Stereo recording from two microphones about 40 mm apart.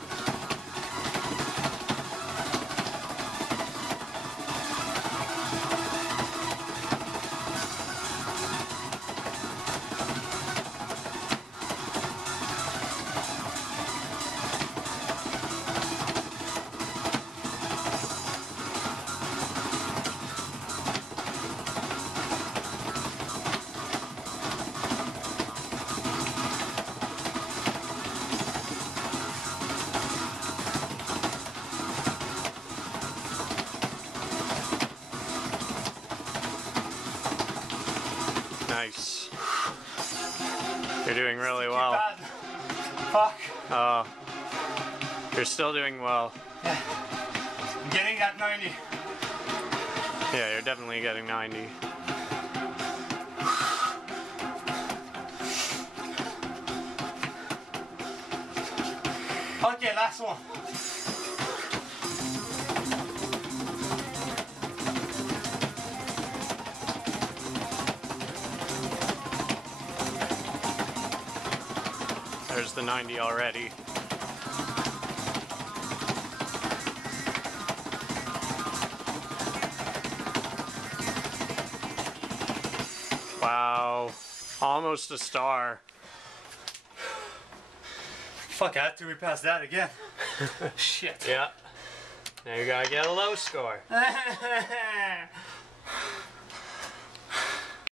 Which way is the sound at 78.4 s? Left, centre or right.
Centre.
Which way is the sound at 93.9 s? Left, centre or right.
Right.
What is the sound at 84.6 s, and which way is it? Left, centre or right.
Speech, centre.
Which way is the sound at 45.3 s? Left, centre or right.
Centre.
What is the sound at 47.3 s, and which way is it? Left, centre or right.
Music, centre.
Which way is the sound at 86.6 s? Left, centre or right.
Centre.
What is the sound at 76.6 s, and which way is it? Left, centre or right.
Music, centre.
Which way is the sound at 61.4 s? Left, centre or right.
Centre.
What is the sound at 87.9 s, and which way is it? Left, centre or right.
Snort, centre.